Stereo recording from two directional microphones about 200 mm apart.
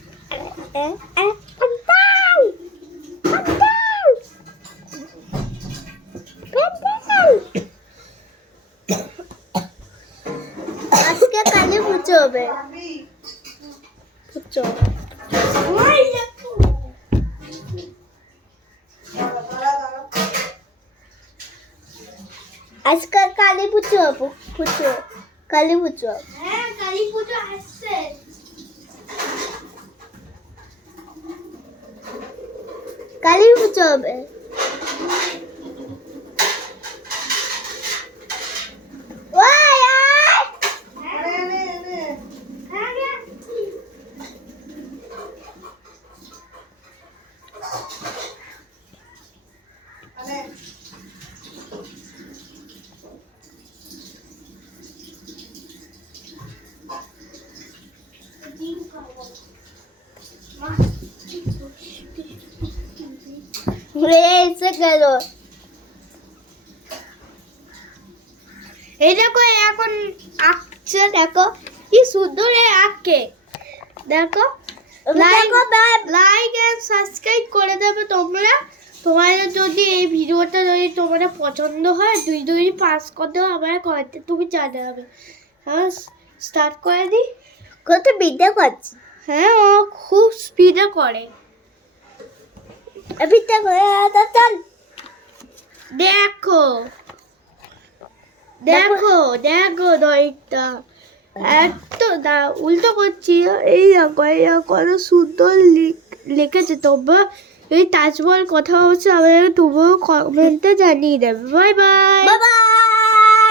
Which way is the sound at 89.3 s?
40° right (ahead or behind).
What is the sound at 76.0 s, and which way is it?
Child singing, 45° right (ahead or behind).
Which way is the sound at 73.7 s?
55° right (ahead or behind).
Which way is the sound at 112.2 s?
20° left (ahead or behind).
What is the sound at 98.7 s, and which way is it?
A child's voice, 55° right (ahead or behind).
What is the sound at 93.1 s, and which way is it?
A child's voice, 10° left (ahead or behind).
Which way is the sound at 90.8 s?
60° right (ahead or behind).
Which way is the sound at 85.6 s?
45° right (ahead or behind).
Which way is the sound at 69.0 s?
40° right (ahead or behind).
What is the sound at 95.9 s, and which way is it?
A child's voice, 60° right (ahead or behind).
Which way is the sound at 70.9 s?
30° right (ahead or behind).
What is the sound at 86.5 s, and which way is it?
Child singing, 50° right (ahead or behind).